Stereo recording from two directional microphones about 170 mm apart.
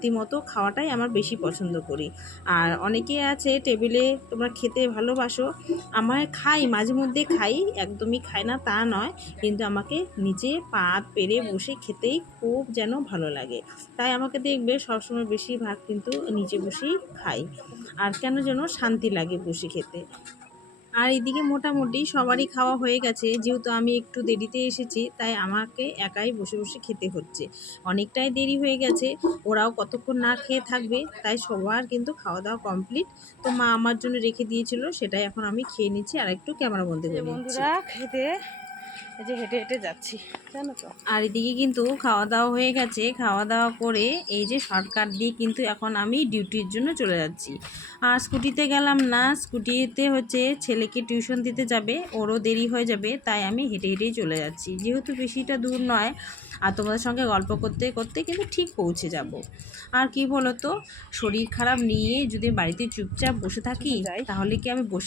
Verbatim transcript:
মতো খাওয়াটাই আমার বেশি পছন্দ করি। আর অনেকে আছে টেবিলে তোমরা খেতে ভালোবাসো, আমার খাই মাঝে মধ্যে খাই, একদমই খাই না তা নয়, কিন্তু আমাকে নিজে পাত পেরে বসে খেতেই খুব যেন ভালো লাগে। তাই আমাকে দেখবে সবসময় বেশিরভাগ কিন্তু নিচে বসেই খাই, আর কেন যেন শান্তি লাগে বসে খেতে। আর এদিকে মোটামুটি সবারই খাওয়া হয়ে গেছে, যেহেতু আমি একটু দেরিতে এসেছি তাই আমাকে একাই বসে বসে খেতে হচ্ছে। অনেকটাই দেরি হয়ে গেছে, ওরাও কতক্ষণ না খেয়ে থাকবে, তাই সবার কিন্তু খাওয়া দাওয়া কমপ্লিট। তো মা আমার জন্য রেখে দিয়েছিল, সেটাই এখন আমি খেয়ে নিচ্ছি আর একটু ক্যামেরা বন্দি করে নিচ্ছি। বন্ধুরা খেতে এই যে হেঁটে হেঁটে যাচ্ছি জানো তো। আর এদিকে কিন্তু খাওয়া দাওয়া হয়ে গেছে, খাওয়া দাওয়া করে এই যে শর্টকাট দিয়ে কিন্তু এখন আমি ডিউটির জন্য চলে যাচ্ছি। আর স্কুটিতে গেলাম না, স্কুটিতে হচ্ছে ছেলেকে টিউশন দিতে যাবে, ওরও দেরি হয়ে যাবে, তাই আমি হেঁটে হেঁটেই চলে যাচ্ছি, যেহেতু বেশিটা দূর নয়। আর তোমাদের সঙ্গে গল্প করতে করতে কিন্তু ঠিক পৌঁছে যাব। আর কি বলো তো, শরীর খারাপ নিয়ে যদি বাড়িতে চুপচাপ বসে থাকি তাহলে কি আমি বসে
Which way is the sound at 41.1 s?
20° left (ahead or behind).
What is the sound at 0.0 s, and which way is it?
Speech, 10° left (ahead or behind).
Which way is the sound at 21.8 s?
15° left (ahead or behind).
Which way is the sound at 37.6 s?
15° right (ahead or behind).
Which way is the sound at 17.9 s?
15° left (ahead or behind).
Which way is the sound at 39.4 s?
15° right (ahead or behind).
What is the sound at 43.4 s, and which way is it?
Speech, 15° left (ahead or behind).